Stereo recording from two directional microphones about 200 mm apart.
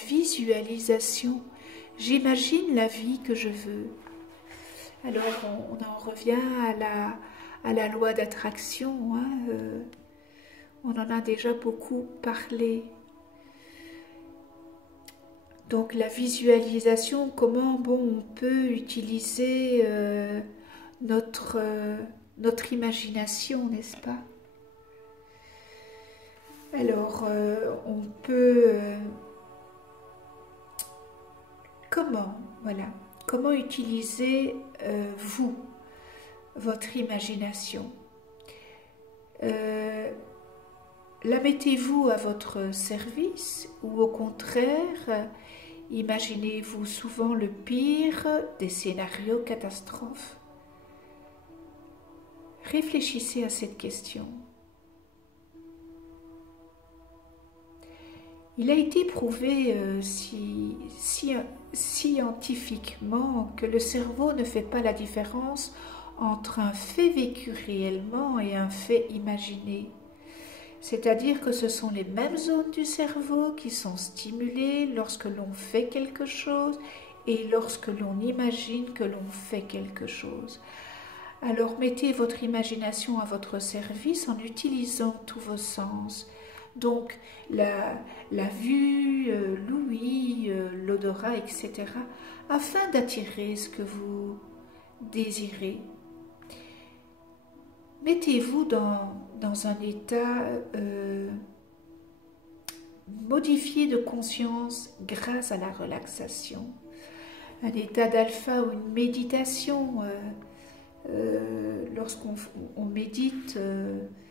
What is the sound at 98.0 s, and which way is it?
A woman's voice, 50° left (ahead or behind).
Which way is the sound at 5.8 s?
45° left (ahead or behind).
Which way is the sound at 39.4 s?
45° left (ahead or behind).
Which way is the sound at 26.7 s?
50° left (ahead or behind).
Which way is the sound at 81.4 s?
45° left (ahead or behind).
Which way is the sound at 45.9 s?
50° left (ahead or behind).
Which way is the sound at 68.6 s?
45° left (ahead or behind).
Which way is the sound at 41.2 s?
50° left (ahead or behind).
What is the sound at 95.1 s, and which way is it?
A woman's voice, 50° left (ahead or behind).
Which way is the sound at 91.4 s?
50° left (ahead or behind).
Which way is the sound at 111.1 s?
50° left (ahead or behind).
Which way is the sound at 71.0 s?
45° left (ahead or behind).